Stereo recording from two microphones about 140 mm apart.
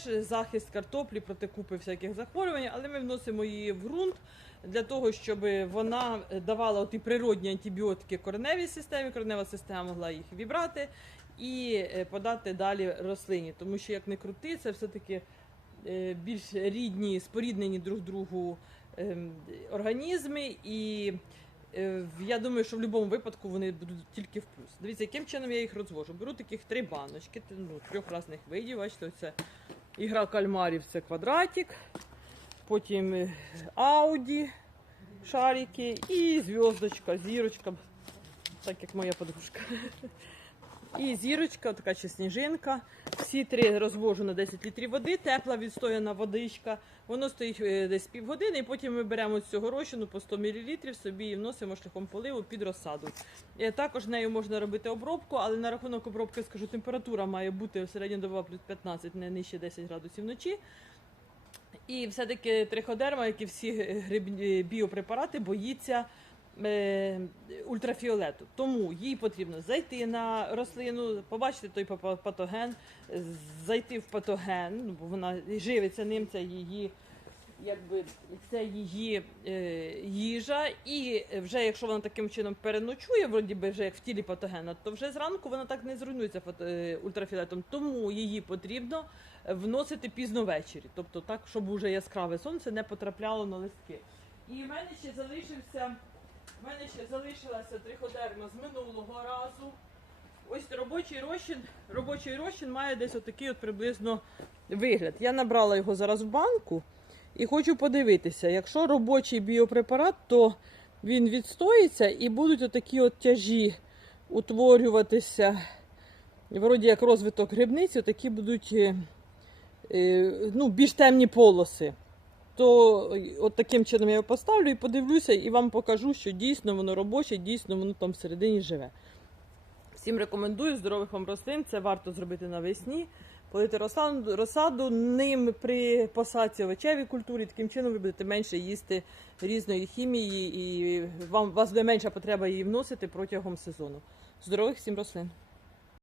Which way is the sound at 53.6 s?
Centre (ahead or behind).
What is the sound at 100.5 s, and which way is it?
Speech, 10° left (ahead or behind).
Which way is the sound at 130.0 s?
15° right (ahead or behind).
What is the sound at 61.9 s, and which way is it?
Speech, 5° right (ahead or behind).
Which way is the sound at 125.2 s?
35° right (ahead or behind).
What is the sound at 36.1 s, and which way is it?
Speech, 10° right (ahead or behind).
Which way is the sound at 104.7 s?
10° right (ahead or behind).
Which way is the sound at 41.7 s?
15° right (ahead or behind).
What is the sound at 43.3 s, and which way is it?
Speech, 10° right (ahead or behind).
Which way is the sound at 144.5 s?
30° right (ahead or behind).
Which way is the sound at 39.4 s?
15° right (ahead or behind).